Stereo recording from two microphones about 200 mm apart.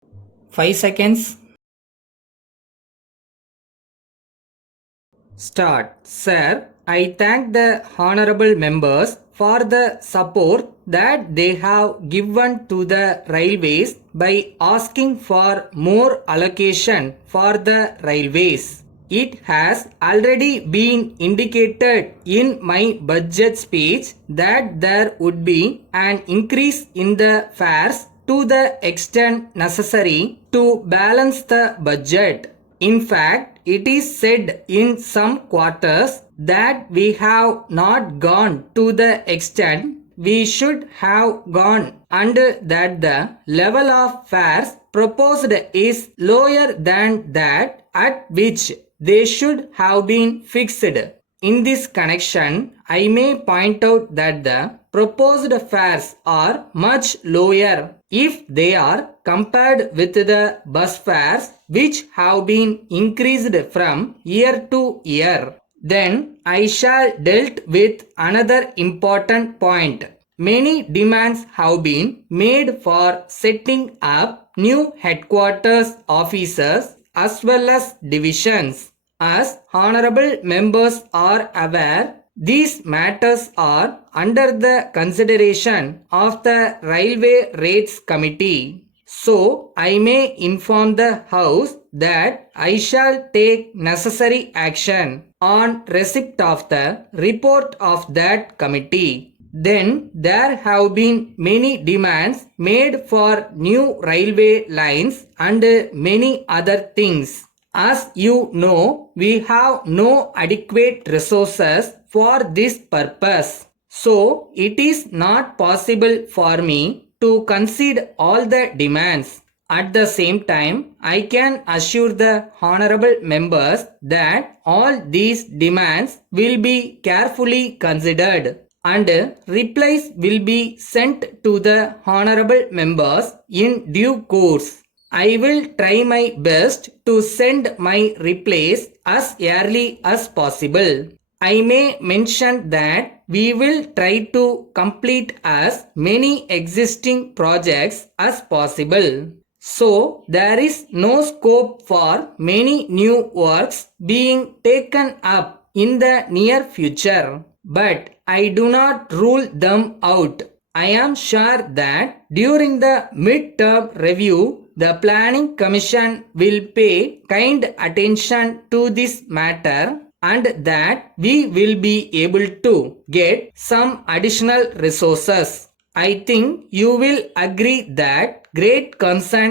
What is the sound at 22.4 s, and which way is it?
Speech, 55° right (ahead or behind).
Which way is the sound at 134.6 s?
55° right (ahead or behind).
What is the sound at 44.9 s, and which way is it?
Speech, 55° right (ahead or behind).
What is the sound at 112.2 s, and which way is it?
Speech, 55° right (ahead or behind).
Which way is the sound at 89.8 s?
55° right (ahead or behind).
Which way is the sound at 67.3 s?
55° right (ahead or behind).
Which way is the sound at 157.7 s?
55° right (ahead or behind).